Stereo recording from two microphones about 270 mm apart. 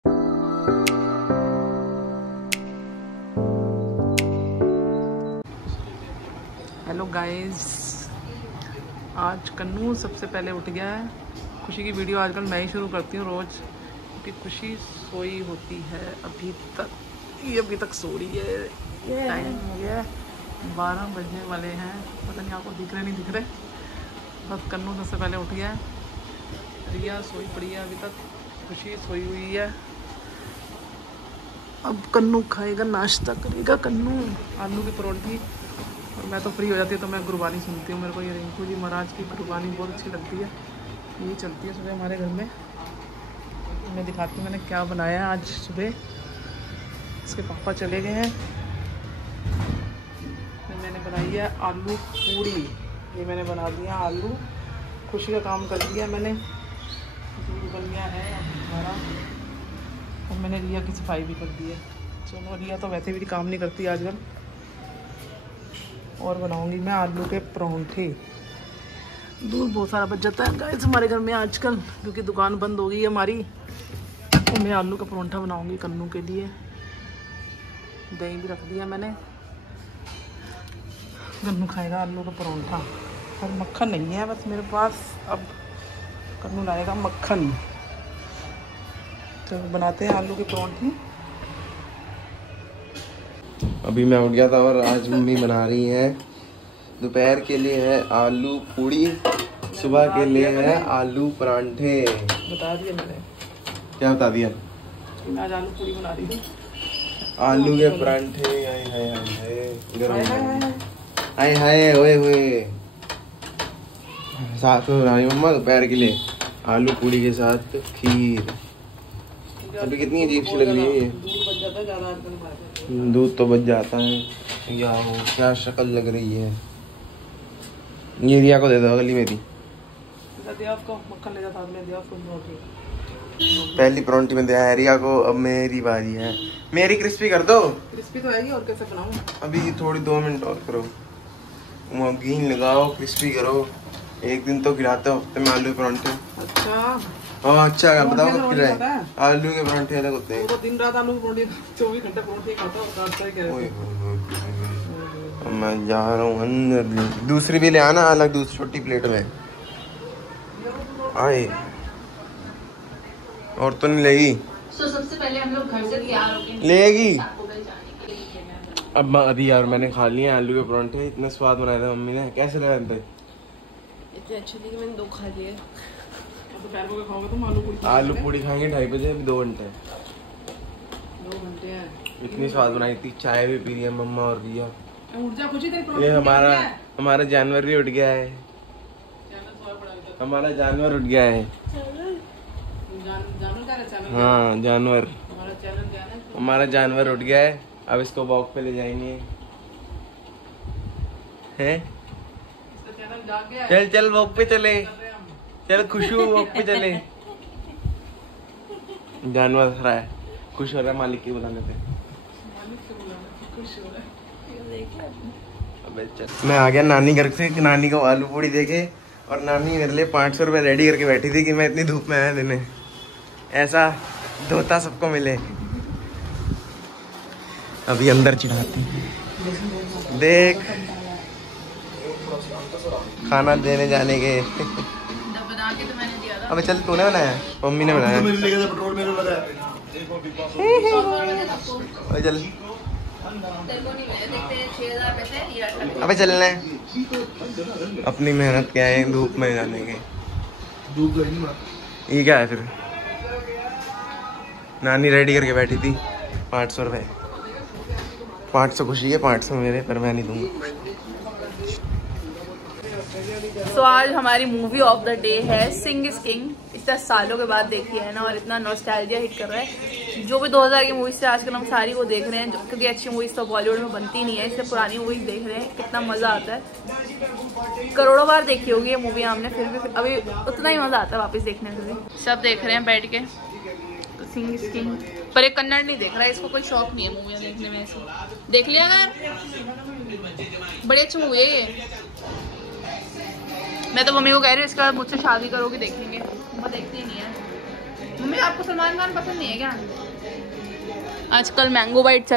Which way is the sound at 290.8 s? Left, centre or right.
Centre.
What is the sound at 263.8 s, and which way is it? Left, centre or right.
A woman's voice, centre.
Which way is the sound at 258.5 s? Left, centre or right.
Centre.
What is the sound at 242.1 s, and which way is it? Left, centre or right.
Speech, centre.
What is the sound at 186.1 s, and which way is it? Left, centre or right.
Speech, centre.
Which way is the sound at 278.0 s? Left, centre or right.
Centre.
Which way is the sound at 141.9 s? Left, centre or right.
Centre.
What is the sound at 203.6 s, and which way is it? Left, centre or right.
Speech, centre.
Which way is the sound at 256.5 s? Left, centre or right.
Centre.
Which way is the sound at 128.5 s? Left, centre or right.
Centre.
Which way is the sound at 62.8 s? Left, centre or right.
Centre.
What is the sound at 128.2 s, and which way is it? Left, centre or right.
A man's voice, centre.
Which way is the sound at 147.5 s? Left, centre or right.
Centre.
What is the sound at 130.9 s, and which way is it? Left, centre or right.
Speech, left.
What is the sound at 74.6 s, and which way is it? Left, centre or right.
Speech, centre.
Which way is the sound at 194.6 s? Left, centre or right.
Centre.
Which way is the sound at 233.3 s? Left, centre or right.
Centre.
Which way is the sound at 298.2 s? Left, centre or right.
Centre.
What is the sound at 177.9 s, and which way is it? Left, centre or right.
A man's voice, centre.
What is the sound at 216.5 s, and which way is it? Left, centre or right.
Speech, centre.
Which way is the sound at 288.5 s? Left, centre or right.
Centre.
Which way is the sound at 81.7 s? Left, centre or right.
Centre.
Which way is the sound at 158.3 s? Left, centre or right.
Centre.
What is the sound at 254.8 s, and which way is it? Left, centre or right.
Speech, centre.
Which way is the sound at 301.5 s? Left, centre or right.
Centre.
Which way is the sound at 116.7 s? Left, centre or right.
Centre.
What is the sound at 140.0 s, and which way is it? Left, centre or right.
Speech, centre.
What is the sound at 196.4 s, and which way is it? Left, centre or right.
Speech, centre.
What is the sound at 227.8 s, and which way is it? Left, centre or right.
A man's voice, centre.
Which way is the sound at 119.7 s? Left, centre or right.
Centre.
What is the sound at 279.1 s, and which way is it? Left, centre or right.
A woman's voice, centre.